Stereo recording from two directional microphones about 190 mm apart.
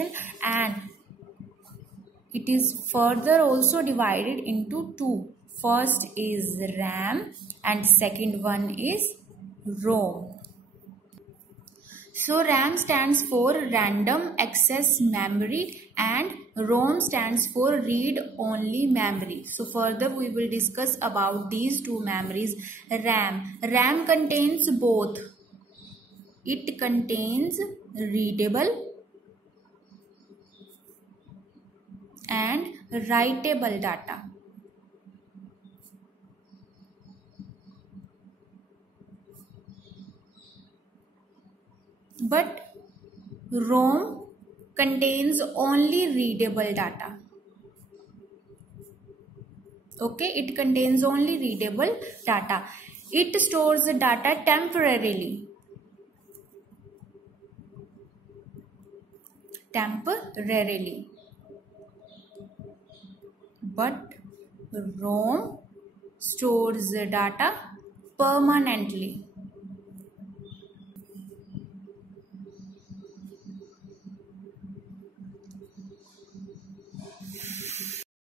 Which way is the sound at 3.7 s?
10° right (ahead or behind).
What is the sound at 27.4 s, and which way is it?
A woman's voice, 15° right (ahead or behind).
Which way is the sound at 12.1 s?
10° right (ahead or behind).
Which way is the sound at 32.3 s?
10° right (ahead or behind).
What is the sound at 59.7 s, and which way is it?
A woman's voice, 15° right (ahead or behind).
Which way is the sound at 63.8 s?
15° right (ahead or behind).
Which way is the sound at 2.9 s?
10° right (ahead or behind).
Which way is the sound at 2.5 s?
10° left (ahead or behind).